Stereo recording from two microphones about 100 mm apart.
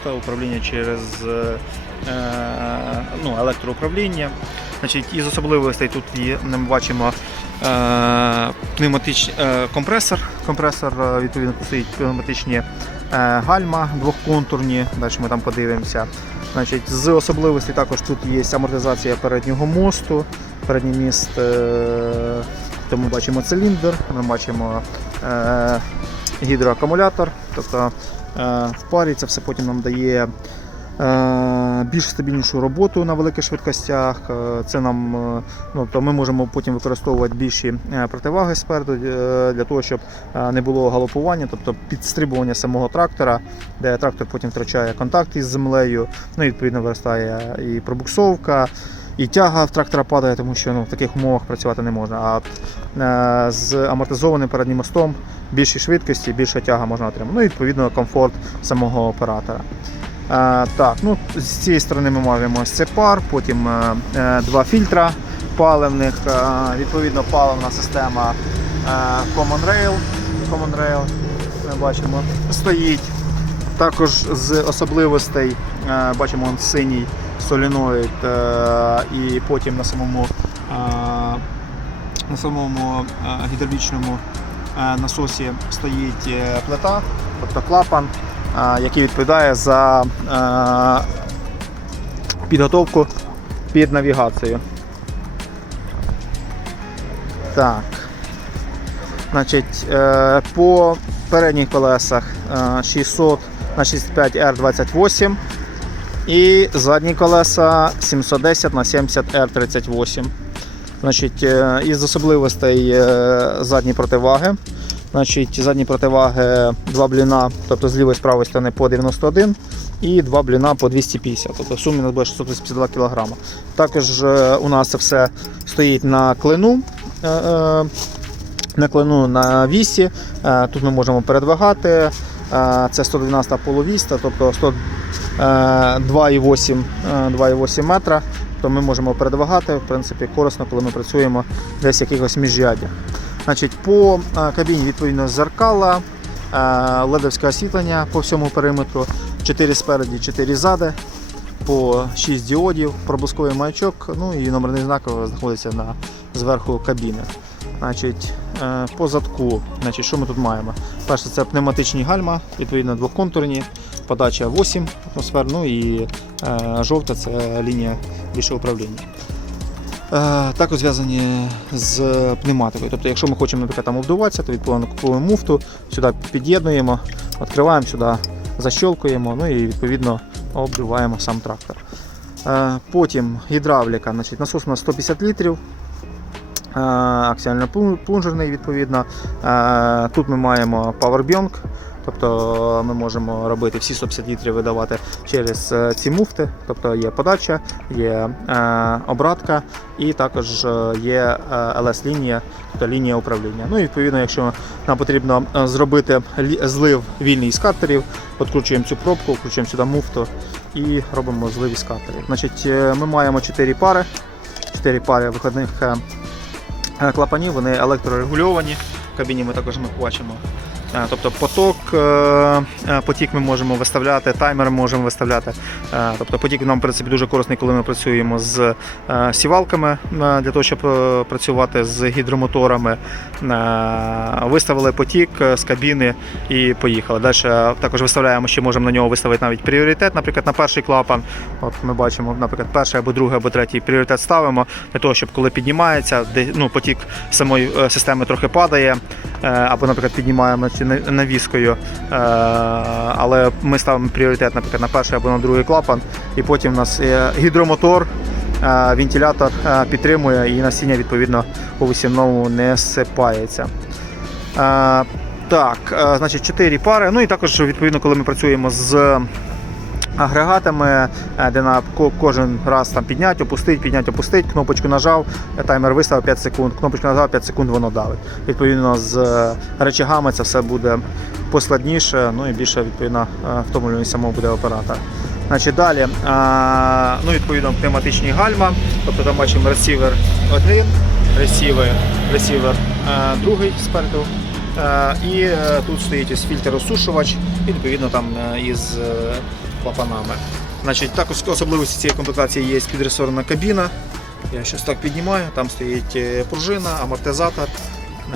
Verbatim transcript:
Управління через ну, електроуправління. Значить, із особливостей тут є, ми бачимо пневматичний компресор. Компресор, відповідно, стоїть пневматичні гальма двохконтурні, далі ми там подивимося. Значить, з особливостей також тут є амортизація переднього мосту, передній міст, то ми бачимо циліндр, ми бачимо гідроакумулятор, тобто в парі це все потім нам дає більш стабільнішу роботу на великих швидкостях. Це нам, ну, то ми можемо потім використовувати більші противаги спереду для того, щоб не було галопування, тобто підстрибування самого трактора, де трактор потім втрачає контакт із землею, ну, відповідно виростає і пробуксовка, і тяга в трактора падає, тому що ну, в таких умовах працювати не можна. А е, з амортизованим переднім мостом більші швидкості, більша тяга можна отримати. Ну і відповідно комфорт самого оператора. Е, так, ну, з цієї сторони ми маємо ось це пар, потім е, два фільтра паливних, е, відповідно паливна система е, Common Rail, Common Rail ми бачимо, стоїть. Також з особливостей е, бачимо он синій соліноїд, і потім на самому, на самому гідравлічному насосі стоїть плита, тобто клапан, який відповідає за підготовку під навігацію. Так. Значить, по передніх колесах шістсот на шістдесят п'ять ер двадцять вісім. І задні колеса сімсот десять на сімдесят ер тридцять вісім. Значить, із особливостей задні противаги. Значить, задні противаги два бліна, тобто з лівої і з правої сторони по дев'яносто один і два бліна по двісті п'ятдесят, тобто в сумі у нас буде шістсот вісімдесят два кілограми. Також у нас це все стоїть на клину, на клину на вісі. Тут ми можемо передвигати. Це сто дванадцята полувіста, тобто сто два і вісім метра, то ми можемо передвигати, в принципі, корисно, коли ми працюємо десь в якихось міжряддях. Значить, по кабіні відповідно зеркала, ледовське освітлення по всьому периметру, чотири спереді, чотири ззади, по шість діодів, проблисковий маячок, ну і номерний знак знаходиться на, зверху кабіни. Значить, по задку, значить, що ми тут маємо? Перше, це пневматичні гальма, відповідно двоконтурні, подача вісім атмосфер, ну і е, жовта це лінія більшого управління. Е, також зв'язані з пневматикою. Тобто, якщо ми хочемо, наприклад, там обдуватися, то відповідно купуємо муфту, сюди під'єднуємо, відкриваємо, сюди защелкуємо, ну і відповідно обдуваємо сам трактор. Е, потім гідравліка, значить, насос у нас сто п'ятдесят літрів. Аксіально-плунжерний, відповідно. Тут ми маємо Powerbank, тобто ми можемо робити всі сто п'ятдесят літрів видавати через ці муфти, тобто є подача, є обратка і також є ел ес-лінія, тобто лінія управління. Ну і відповідно, якщо нам потрібно зробити злив вільний з катерів, відкручуємо цю пробку, включуємо сюди муфту і робимо злив із катерів. Значить, ми маємо чотири пари, чотири пари виходних клапанів, вони електрорегульовані, в кабіні ми також ми побачимо. Тобто поток, потік ми можемо виставляти, таймер ми можемо виставляти. Тобто потік нам в принципі дуже корисний, коли ми працюємо з сівалками, для того, щоб працювати з гідромоторами. Виставили потік з кабіни і поїхали. Далі також виставляємо, ще можемо на нього виставити навіть пріоритет, наприклад, на перший клапан. От ми бачимо, наприклад, перший або другий або третій пріоритет ставимо, для того, щоб коли піднімається, ну, потік самої системи трохи падає, або, наприклад, піднімаємо навіскою, але ми ставимо пріоритет, наприклад, на перший або на другий клапан, і потім у нас гідромотор, вентилятор підтримує і насіння відповідно у висівному не сипається. Так, значить, чотири пари, ну і також відповідно, коли ми працюємо з агрегатами, де на кожен раз там підняти, опустити, підняти, опустити, кнопочку нажав, таймер виставив п'ять секунд, кнопочку нажав, п'ять секунд воно давить. Відповідно, з рычагами це все буде поскладніше, ну і більше відповідно втомлювання самого буде оператора. Значить, далі, ну, відповідно, пневматичні гальма, тобто там бачимо ресівер один, ресівер, ресівер другий спереду. І тут стоїть ось фільтр-осушувач, і відповідно там із клапанами. Значить, також особливістю цієї комплектації є підресорна кабіна. Я зараз так піднімаю, там стоїть пружина, амортизатор.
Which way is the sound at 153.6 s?
40° left (ahead or behind).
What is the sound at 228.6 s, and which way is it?
Speech, 25° left (ahead or behind).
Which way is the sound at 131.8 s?
30° left (ahead or behind).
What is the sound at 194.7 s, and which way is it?
Speech, 45° left (ahead or behind).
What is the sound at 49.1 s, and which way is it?
Speech, 40° left (ahead or behind).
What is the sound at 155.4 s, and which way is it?
Speech, 75° left (ahead or behind).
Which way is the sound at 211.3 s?
Centre (ahead or behind).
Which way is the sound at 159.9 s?
70° left (ahead or behind).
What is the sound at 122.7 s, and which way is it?
Speech, 40° left (ahead or behind).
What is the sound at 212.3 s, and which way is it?
Speech, 40° left (ahead or behind).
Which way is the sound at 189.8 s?
25° left (ahead or behind).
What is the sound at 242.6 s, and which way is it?
Speech, 25° left (ahead or behind).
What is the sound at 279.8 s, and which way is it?
Speech, 45° left (ahead or behind).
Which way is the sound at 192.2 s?
45° left (ahead or behind).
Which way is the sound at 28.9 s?
35° left (ahead or behind).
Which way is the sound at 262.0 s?
Centre (ahead or behind).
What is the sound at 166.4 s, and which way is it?
Speech, 90° left.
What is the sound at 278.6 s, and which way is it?
Speech, 40° left (ahead or behind).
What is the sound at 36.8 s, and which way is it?
Speech, 30° left (ahead or behind).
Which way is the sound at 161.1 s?
50° left (ahead or behind).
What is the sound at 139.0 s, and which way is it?
Speech, 30° left (ahead or behind).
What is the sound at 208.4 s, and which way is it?
Speech, 80° left.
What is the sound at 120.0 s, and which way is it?
Speech, 50° left (ahead or behind).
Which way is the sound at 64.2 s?
15° left (ahead or behind).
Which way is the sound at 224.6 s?
Centre (ahead or behind).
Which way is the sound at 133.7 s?
50° left (ahead or behind).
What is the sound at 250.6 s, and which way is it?
Speech, 30° left (ahead or behind).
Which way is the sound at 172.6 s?
90° left.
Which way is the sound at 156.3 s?
60° left (ahead or behind).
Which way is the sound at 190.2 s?
25° left (ahead or behind).